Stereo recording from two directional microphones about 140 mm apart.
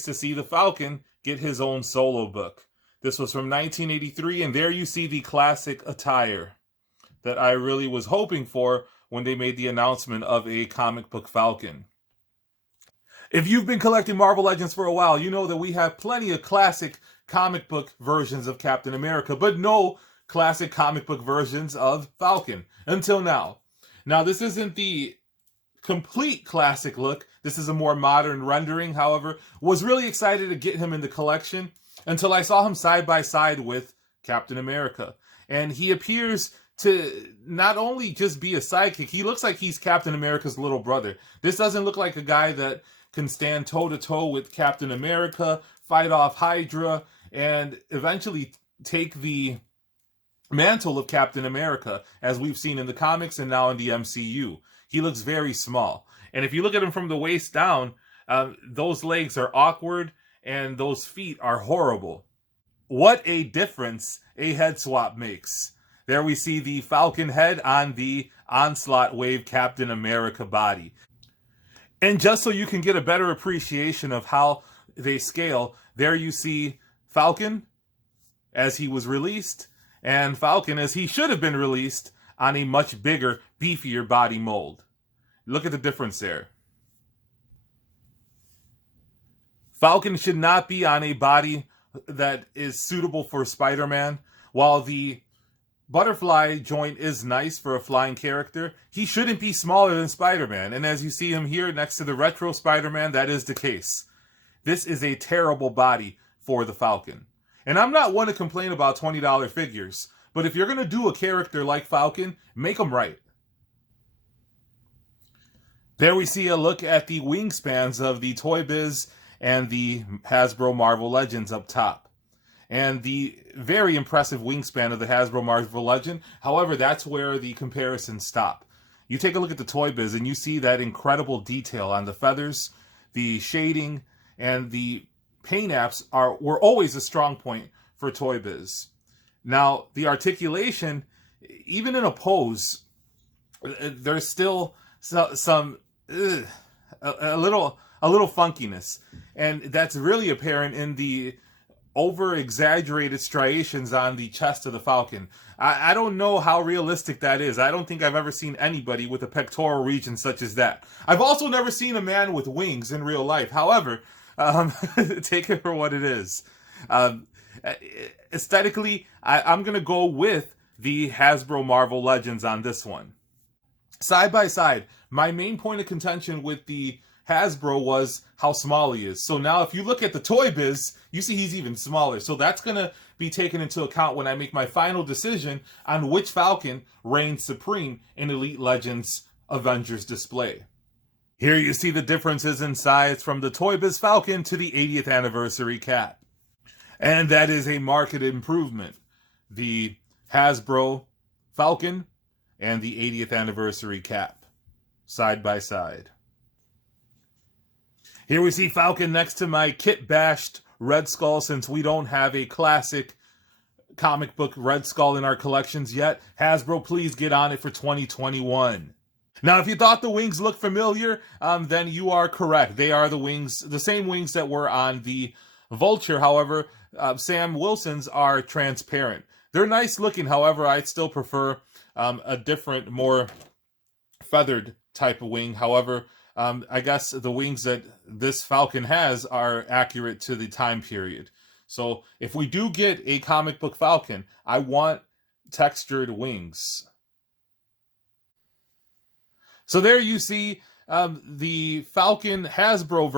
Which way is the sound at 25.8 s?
30° left (ahead or behind).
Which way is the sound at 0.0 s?
20° left (ahead or behind).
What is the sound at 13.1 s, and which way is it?
A man's voice, 15° left (ahead or behind).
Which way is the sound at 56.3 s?
5° left (ahead or behind).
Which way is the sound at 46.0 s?
30° left (ahead or behind).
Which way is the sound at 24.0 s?
40° left (ahead or behind).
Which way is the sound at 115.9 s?
25° left (ahead or behind).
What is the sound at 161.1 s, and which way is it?
Speech, 30° left (ahead or behind).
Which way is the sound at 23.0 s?
25° left (ahead or behind).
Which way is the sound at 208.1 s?
25° left (ahead or behind).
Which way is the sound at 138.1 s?
25° left (ahead or behind).